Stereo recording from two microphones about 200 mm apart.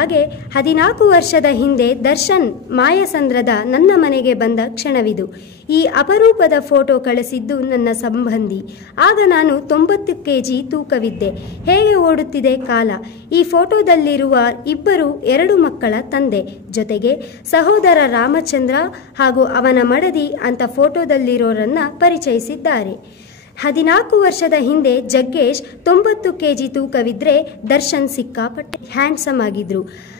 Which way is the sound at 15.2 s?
55° left (ahead or behind).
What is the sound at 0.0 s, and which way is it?
A woman's voice, 55° left (ahead or behind).